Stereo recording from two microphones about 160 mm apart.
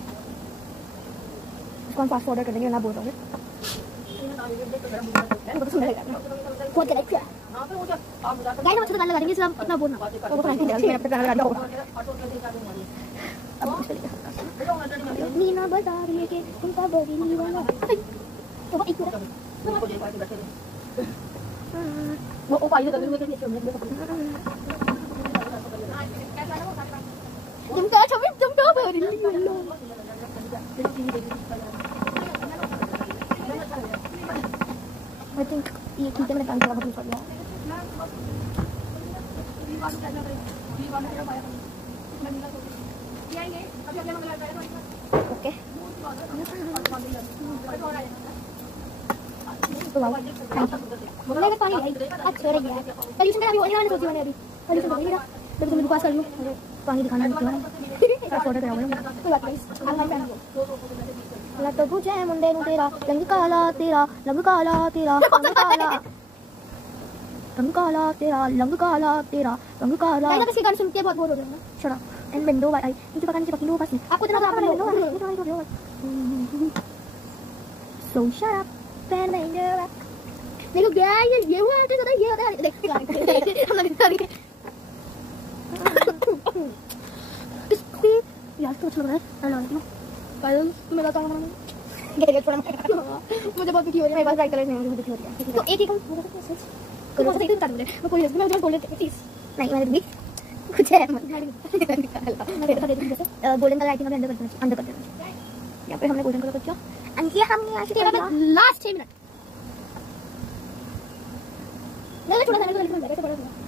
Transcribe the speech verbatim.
इसको हम fast forward कर देंगे, ना बोल दोगे बहुत गलत किया गाइस। हम अच्छे से गाना लगा देंगे, इसलिए इतना बोलना तो वो फ्रेंड मेरा पे गाना लगा होगा। अब कुछ तरीका नीना बता रही है कि उनका बॉडी नहीं वाला तो वो एक पूरा वो ओ पाई कर दूंगा कैसे हमने तुम क्या छवि तुम क्या बोल रही हो आई थिंक ये ठीक है, मैंने काम थोड़ा बहुत कर लिया। ओके तो वाओ बोलने का पानी अच्छा रह गया। पॉल्यूशन का अभी होने वाला सोची मैंने, अभी पॉल्यूशन हो गया तो तुम पास कर लो पानी दिखाना है तुम्हारा फोटो कराऊंगा कोई बात नहीं। अल्लाह तो पूछे मुंडे नु तेरा रंग काला तेरा रंग काला तेरा रंग काला रंग काला तेरा रंग काला तेरा रंग काला। मैं किसी गाने सुन के बहुत बोर हो जाऊंगा। शट अप एंड विंडो आई नीचे पकड़ने से पकड़ो बस आपको इतना तो आप window so shut up and window देखो क्या ये ये हुआ तो ये होता है देख हम लोग कर रहे किसकी यार तो अच्छा लग रहा है ना ना कल मेरा काम गया थोड़ा मुझे बहुत दुखी हो रही है, मेरे पास राइट कलर नहीं है, मुझे दुखी हो रही है। तो एक एक हम करो से बता दे मैं कोई मैं बोल लेते प्लीज नहीं मैंने भी कुछ है गोल्डन कलर राइटिंग में अंदर कर देना अंदर कर देना यहाँ पे हमने गोल्डन कलर कर दिया एंड ये हमने ऐसे किया लास्ट छह मिनट नहीं थोड़ा सा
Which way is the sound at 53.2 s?
20° left (ahead or behind).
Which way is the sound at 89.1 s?
20° left (ahead or behind).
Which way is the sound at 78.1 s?
10° right (ahead or behind).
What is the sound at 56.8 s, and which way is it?
Speech, centre (ahead or behind).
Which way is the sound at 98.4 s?
35° left (ahead or behind).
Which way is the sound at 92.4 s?
40° right (ahead or behind).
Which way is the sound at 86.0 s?
15° left (ahead or behind).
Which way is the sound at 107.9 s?
20° left (ahead or behind).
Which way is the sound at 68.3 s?
10° right (ahead or behind).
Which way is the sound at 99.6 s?
10° right (ahead or behind).